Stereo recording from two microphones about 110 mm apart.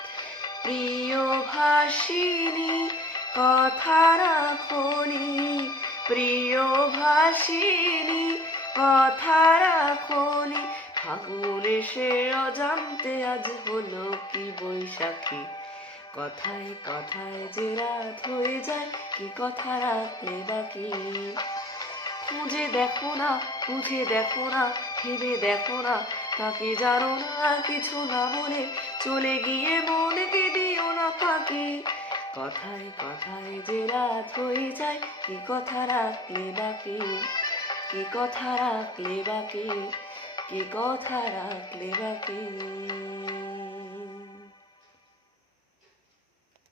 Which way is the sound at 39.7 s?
40° left (ahead or behind).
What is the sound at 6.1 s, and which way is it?
Female singing, 15° left (ahead or behind).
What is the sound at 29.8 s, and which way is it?
Music, 35° left (ahead or behind).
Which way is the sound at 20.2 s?
40° left (ahead or behind).